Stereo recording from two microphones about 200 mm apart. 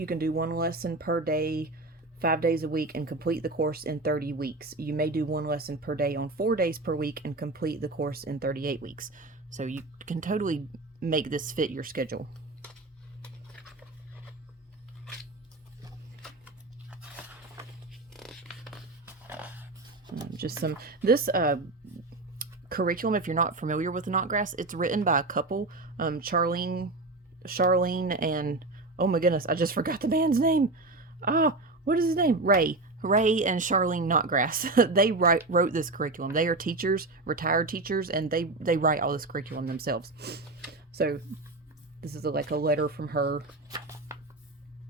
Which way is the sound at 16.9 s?
5° right (ahead or behind).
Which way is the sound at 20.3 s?
50° right (ahead or behind).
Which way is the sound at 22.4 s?
50° right (ahead or behind).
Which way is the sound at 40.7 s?
50° right (ahead or behind).